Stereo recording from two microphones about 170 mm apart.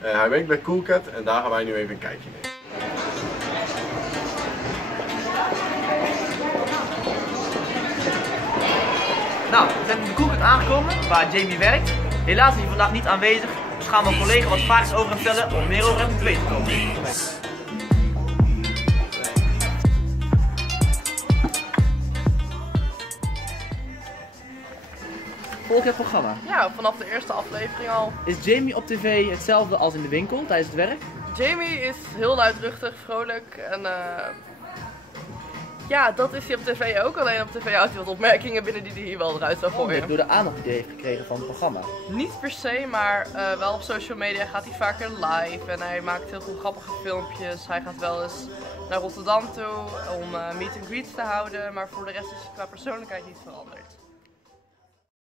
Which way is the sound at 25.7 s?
60° left (ahead or behind).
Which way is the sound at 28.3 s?
55° left (ahead or behind).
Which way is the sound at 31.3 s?
10° right (ahead or behind).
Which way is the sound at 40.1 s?
55° left (ahead or behind).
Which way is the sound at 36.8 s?
10° right (ahead or behind).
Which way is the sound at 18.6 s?
Centre (ahead or behind).